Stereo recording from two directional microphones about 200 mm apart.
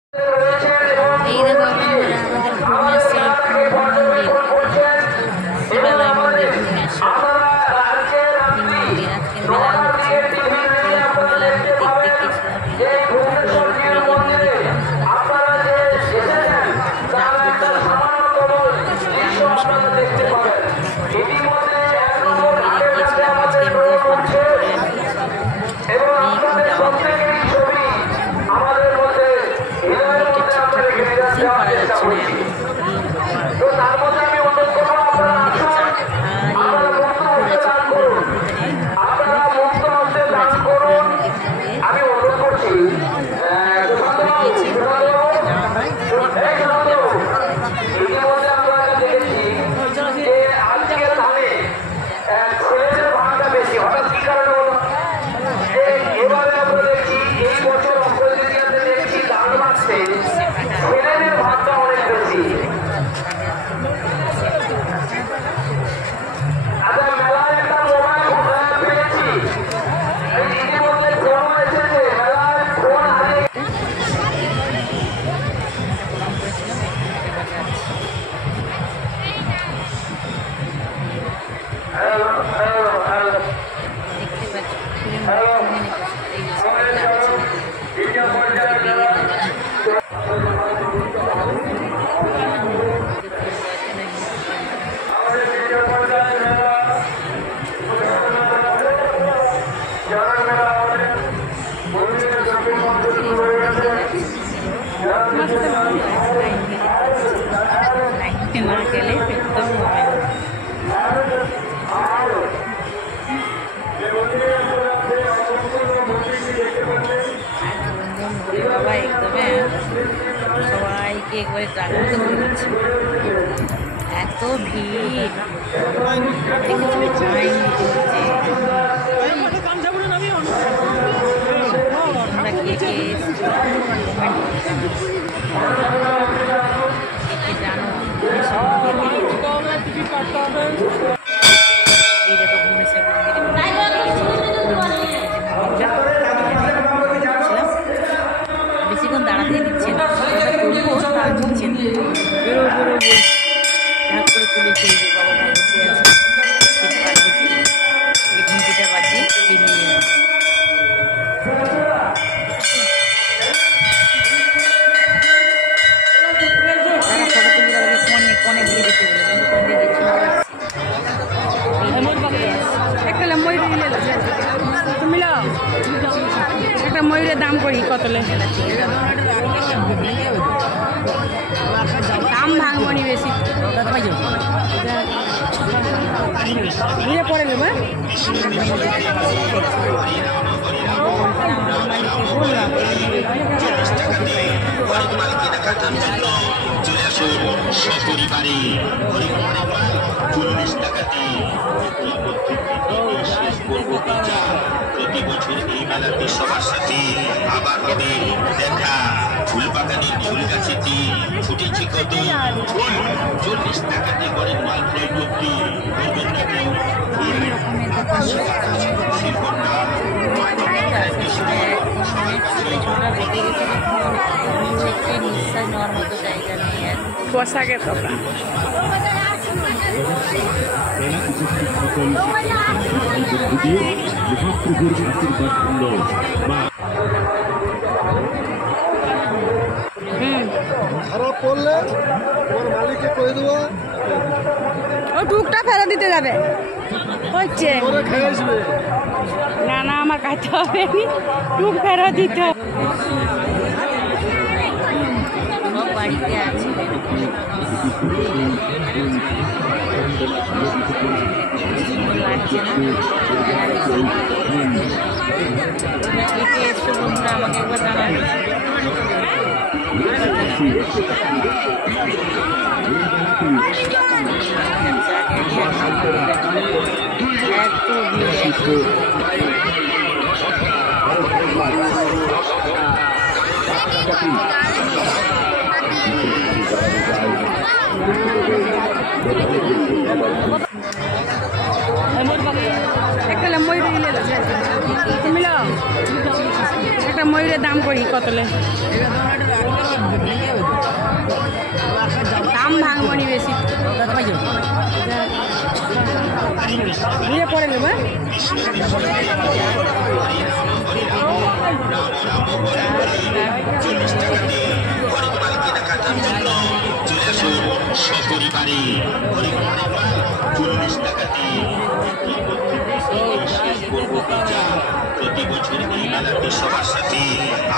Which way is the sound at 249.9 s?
Centre (ahead or behind).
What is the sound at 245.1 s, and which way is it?
Speech, 25° right (ahead or behind).